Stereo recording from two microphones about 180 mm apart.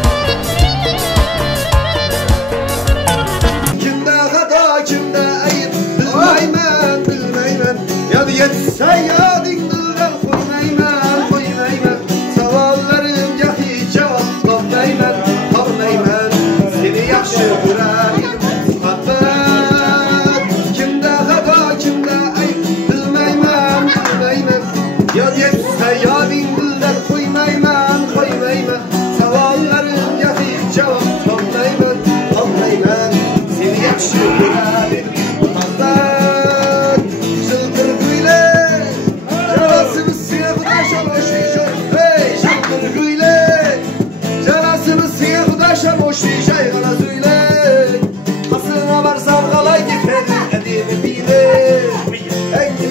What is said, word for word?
Kimde hata kimde ayıp bilmeymen bilmeymen. Ya yetse yadin dilden koymaymen koymaymen. Savallarım ya hiç cevap toplaymen toplaymen. Seni yaxşı görerim muhabbet. Kimde hata kimde ayıp bilmeymen bilmeymen. Ya yetse yadin dilden koymaymen koymaymen. Savallarım ya hiç cevap toplaymen toplaymen. Seni yaxşı görerim muhabbet. Şıldır güyle canasını siyahıda şamoşlayacak. Hey şıldır güyle canasını siyahıda şamoşlayacak. Gala söyle hasına varsan kalay gider edimi bile.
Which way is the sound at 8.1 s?
65° right (ahead or behind).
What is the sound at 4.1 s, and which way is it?
Music, 65° right (ahead or behind).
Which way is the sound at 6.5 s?
60° right (ahead or behind).